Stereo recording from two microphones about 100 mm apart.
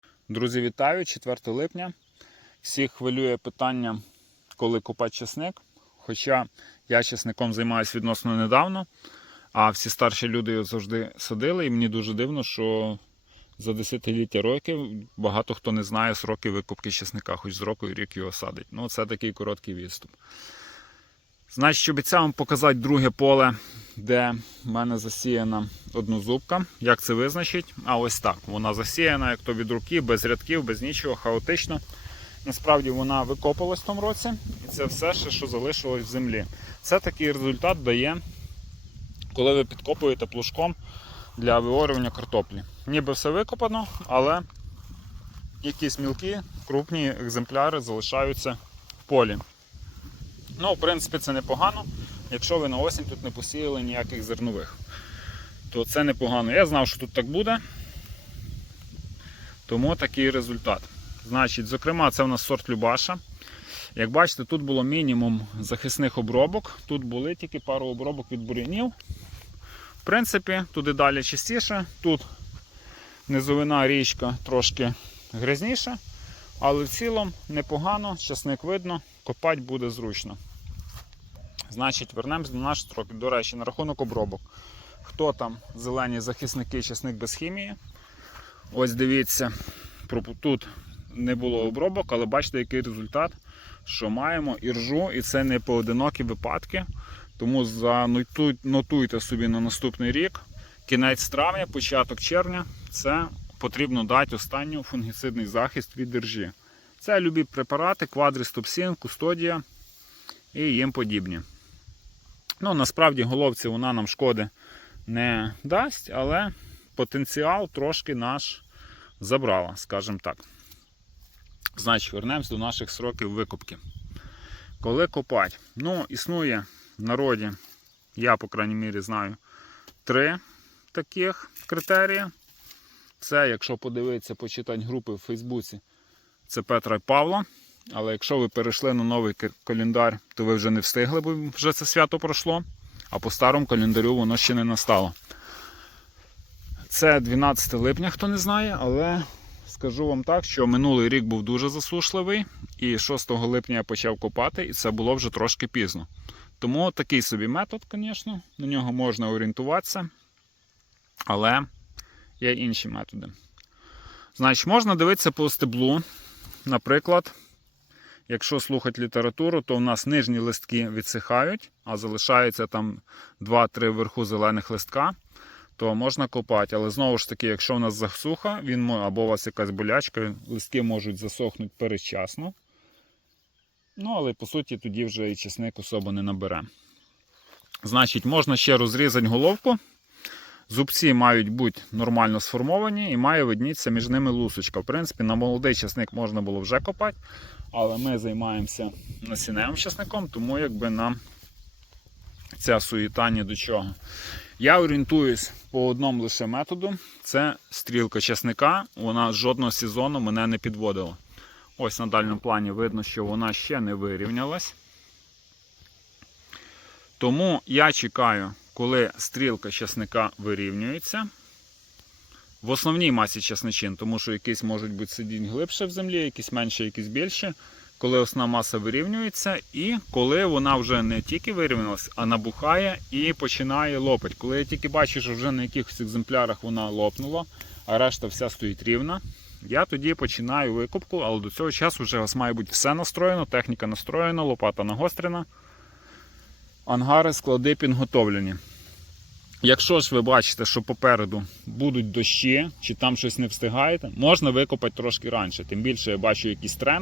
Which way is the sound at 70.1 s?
Centre (ahead or behind).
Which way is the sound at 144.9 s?
Centre (ahead or behind).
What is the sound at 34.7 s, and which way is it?
Speech, 25° right (ahead or behind).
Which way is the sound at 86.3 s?
70° right (ahead or behind).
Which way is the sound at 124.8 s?
30° right (ahead or behind).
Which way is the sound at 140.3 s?
35° right (ahead or behind).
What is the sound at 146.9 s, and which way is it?
Speech, 30° right (ahead or behind).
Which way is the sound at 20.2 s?
35° right (ahead or behind).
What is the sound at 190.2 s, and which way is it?
Speech, 25° right (ahead or behind).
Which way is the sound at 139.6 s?
40° right (ahead or behind).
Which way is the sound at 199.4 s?
85° right.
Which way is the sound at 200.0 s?
50° right (ahead or behind).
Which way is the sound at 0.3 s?
30° right (ahead or behind).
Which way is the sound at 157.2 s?
40° right (ahead or behind).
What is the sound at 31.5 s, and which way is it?
Speech, 50° right (ahead or behind).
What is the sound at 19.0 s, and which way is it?
Speech, 55° right (ahead or behind).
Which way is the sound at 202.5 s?
15° right (ahead or behind).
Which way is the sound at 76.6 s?
5° right (ahead or behind).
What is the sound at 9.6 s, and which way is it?
Speech, 25° right (ahead or behind).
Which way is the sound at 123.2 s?
20° right (ahead or behind).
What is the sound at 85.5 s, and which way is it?
Speech, 5° left (ahead or behind).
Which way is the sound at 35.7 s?
30° right (ahead or behind).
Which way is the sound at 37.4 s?
5° right (ahead or behind).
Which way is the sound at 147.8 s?
15° right (ahead or behind).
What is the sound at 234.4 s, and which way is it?
Speech, 35° right (ahead or behind).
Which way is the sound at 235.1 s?
55° right (ahead or behind).